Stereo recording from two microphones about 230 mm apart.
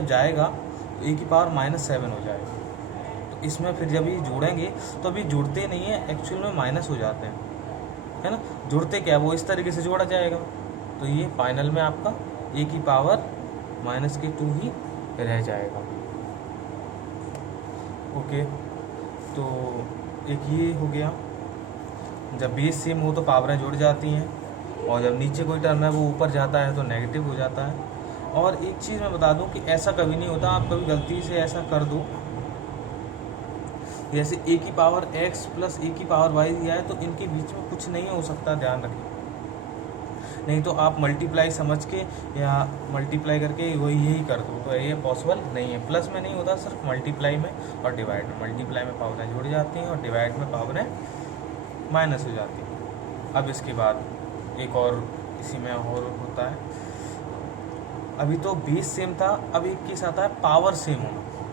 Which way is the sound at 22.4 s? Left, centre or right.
Left.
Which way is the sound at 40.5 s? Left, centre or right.
Left.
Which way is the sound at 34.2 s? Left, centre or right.
Left.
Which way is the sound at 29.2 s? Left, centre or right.
Left.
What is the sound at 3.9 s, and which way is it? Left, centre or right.
Speech, left.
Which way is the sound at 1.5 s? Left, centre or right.
Left.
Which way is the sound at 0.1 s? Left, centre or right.
Left.